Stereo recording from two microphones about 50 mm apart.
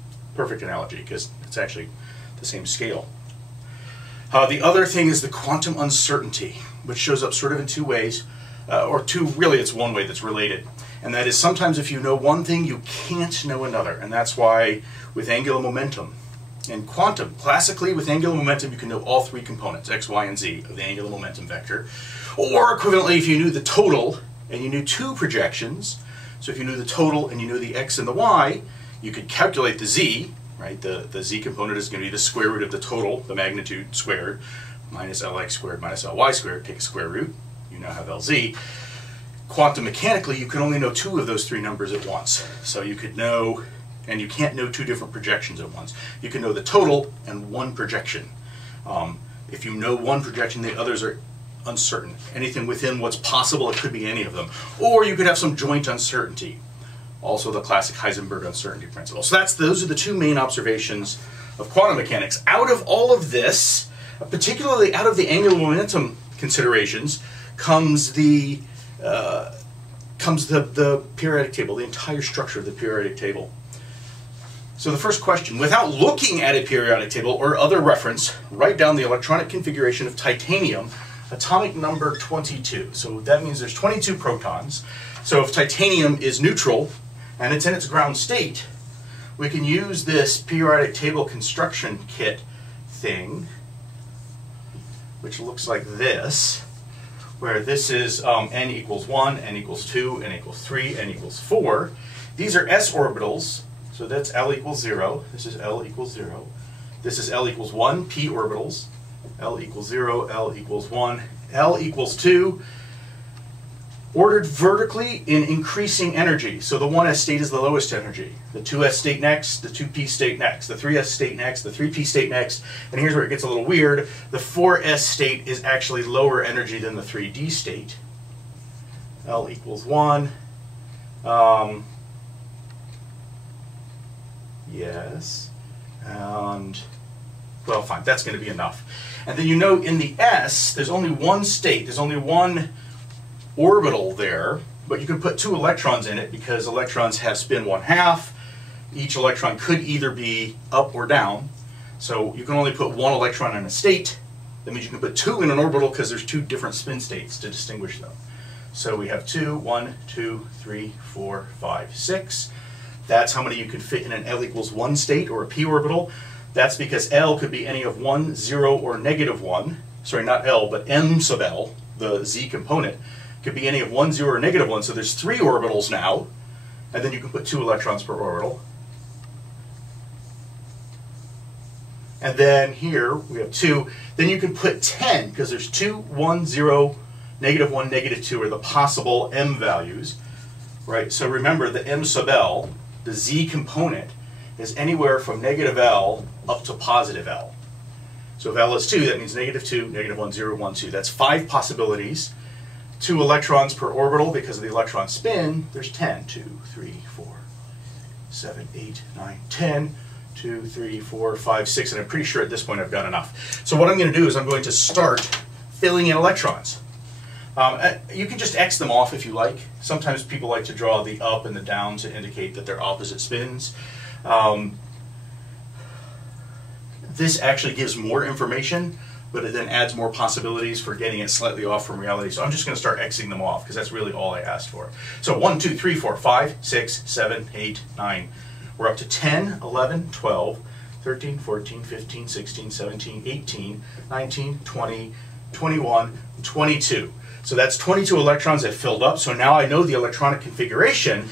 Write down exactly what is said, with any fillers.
perfect analogy because it's actually the same scale. Uh, the other thing is the quantum uncertainty, which shows up sort of in two ways, uh, or two, really it's one way that's related. And that is sometimes if you know one thing, you can't know another. And that's why with angular momentum and quantum, classically with angular momentum, you can know all three components, x, y, and z, of the angular momentum vector. Or equivalently, if you knew the total and you knew two projections, so if you knew the total and you knew the x and the y, you could calculate the z, right? The, the z component is going to be the square root of the total, the magnitude squared, minus Lx squared minus Ly squared, take a square root, you now have Lz. Quantum mechanically, you can only know two of those three numbers at once. So you could know, and you can't know two different projections at once. You can know the total and one projection. Um, if you know one projection, the others are uncertain. Anything within what's possible, it could be any of them. Or you could have some joint uncertainty. Also the classic Heisenberg uncertainty principle. So that's, those are the two main observations of quantum mechanics. Out of all of this, particularly out of the angular momentum considerations, comes the Uh, comes the, the periodic table, the entire structure of the periodic table. So the first question, without looking at a periodic table or other reference, write down the electronic configuration of titanium, atomic number twenty-two. So that means there's twenty-two protons. So if titanium is neutral and it's in its ground state, we can use this periodic table construction kit thing, which looks like this, where this is um, n equals one, n equals two, n equals three, n equals four. These are s orbitals, so that's L equals zero. This is L equals zero. This is L equals one, p orbitals. L equals zero, L equals one, L equals two. Ordered vertically in increasing energy. So the one s state is the lowest energy. The two s state next, the two p state next, the three s state next, the three p state next. And here's where it gets a little weird. The four s state is actually lower energy than the three d state. L equals one. Um, yes. And, well, fine. That's going to be enough. And then you know in the s, there's only one state. There's only one orbital there, but you can put two electrons in it because electrons have spin one half. Each electron could either be up or down, so you can only put one electron in a state. That means you can put two in an orbital because there's two different spin states to distinguish them. So we have two, one, two, three, four, five, six. That's how many you can fit in an L equals one state or a p orbital. That's because L could be any of one, zero, or negative one. Sorry, not L, but m sub L, the z component, could be any of one, zero, or negative one. So there's three orbitals now, and then you can put two electrons per orbital. And then here we have two. Then you can put ten, because there's two, one, zero, negative one, negative two are the possible m values, right? So remember the m sub L, the z component, is anywhere from negative L up to positive L. So if L is two, that means negative two, negative one, zero, one, two. That's five possibilities. Two electrons per orbital, because of the electron spin, there's ten. Two, three, four, seven, eight, nine, ten. Two, three, four, five, six, and I'm pretty sure at this point I've got enough. So what I'm going to do is I'm going to start filling in electrons. Um, you can just X them off if you like. Sometimes people like to draw the up and the down to indicate that they're opposite spins. Um, this actually gives more information, but it then adds more possibilities for getting it slightly off from reality. So I'm just going to start Xing them off, because that's really all I asked for. So one, two, three, four, five, six, seven, eight, nine. We're up to ten, eleven, twelve, thirteen, fourteen, fifteen, sixteen, seventeen, eighteen, nineteen, twenty, twenty-one, twenty-two. So that's twenty-two electrons that filled up. So now I know the electronic configuration.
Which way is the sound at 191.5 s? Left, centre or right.
Centre.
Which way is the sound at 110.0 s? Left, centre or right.
Centre.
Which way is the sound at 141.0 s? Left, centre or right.
Centre.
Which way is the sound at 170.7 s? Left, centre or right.
Centre.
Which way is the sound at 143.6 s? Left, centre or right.
Centre.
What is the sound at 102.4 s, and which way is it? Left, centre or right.
Speech, centre.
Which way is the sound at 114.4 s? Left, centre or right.
Centre.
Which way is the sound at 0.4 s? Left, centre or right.
Centre.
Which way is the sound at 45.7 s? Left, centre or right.
Centre.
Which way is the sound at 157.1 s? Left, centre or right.
Centre.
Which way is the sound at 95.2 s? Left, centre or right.
Centre.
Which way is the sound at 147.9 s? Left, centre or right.
Centre.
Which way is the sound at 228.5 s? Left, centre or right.
Centre.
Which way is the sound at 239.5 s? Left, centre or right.
Centre.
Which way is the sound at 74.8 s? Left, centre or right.
Centre.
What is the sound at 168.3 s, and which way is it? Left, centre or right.
Speech, centre.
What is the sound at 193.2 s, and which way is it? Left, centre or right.
Speech, centre.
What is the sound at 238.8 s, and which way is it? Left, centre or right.
Speech, centre.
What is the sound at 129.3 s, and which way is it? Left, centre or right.
Speech, centre.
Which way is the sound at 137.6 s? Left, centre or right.
Centre.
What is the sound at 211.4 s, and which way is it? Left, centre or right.
Speech, centre.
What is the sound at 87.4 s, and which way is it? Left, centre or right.
Speech, centre.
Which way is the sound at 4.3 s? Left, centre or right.
Centre.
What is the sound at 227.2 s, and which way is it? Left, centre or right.
Speech, centre.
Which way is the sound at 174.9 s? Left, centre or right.
Centre.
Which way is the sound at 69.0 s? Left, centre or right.
Centre.